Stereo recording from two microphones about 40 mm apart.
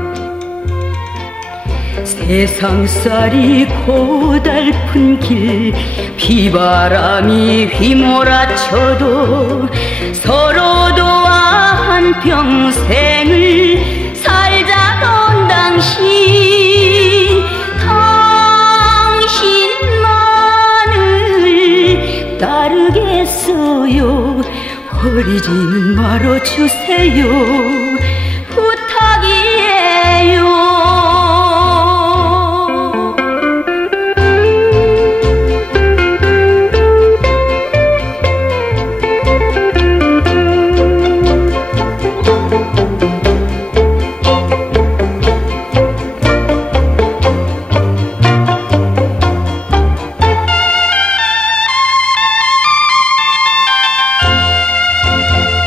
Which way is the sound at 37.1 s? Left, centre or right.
Left.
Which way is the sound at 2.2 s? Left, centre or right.
Left.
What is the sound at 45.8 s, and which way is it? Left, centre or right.
Music, left.